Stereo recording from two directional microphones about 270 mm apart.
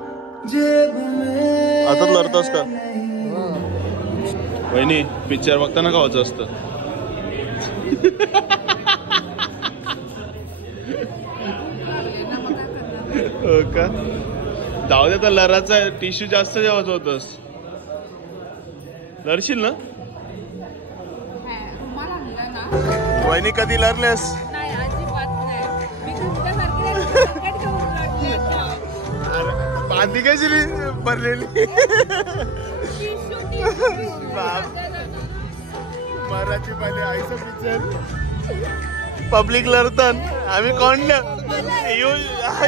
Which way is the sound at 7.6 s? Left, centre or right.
Centre.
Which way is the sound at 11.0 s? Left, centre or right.
Centre.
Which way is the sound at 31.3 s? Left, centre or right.
Centre.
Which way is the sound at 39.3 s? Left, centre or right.
Centre.